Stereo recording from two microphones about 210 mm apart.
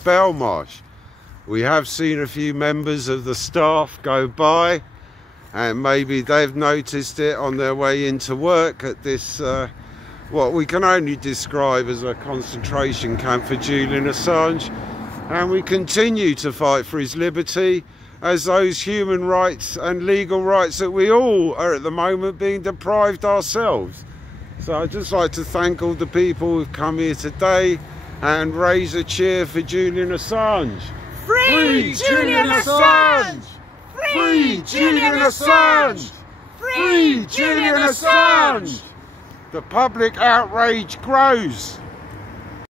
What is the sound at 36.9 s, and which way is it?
Speech, 25° right (ahead or behind).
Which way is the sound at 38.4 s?
10° left (ahead or behind).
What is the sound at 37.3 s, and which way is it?
Speech, 5° right (ahead or behind).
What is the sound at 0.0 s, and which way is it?
Speech, 5° left (ahead or behind).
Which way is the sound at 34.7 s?
5° right (ahead or behind).